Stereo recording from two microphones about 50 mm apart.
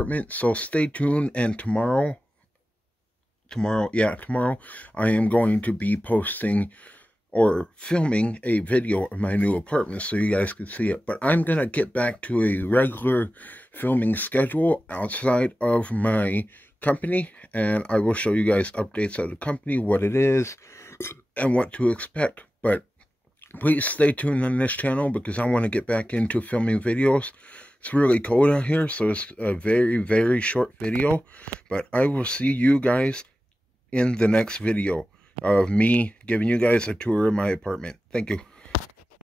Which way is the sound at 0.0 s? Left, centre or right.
Left.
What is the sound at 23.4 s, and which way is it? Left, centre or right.
Speech, left.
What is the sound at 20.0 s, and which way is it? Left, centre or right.
Speech, left.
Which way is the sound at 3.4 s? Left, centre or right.
Centre.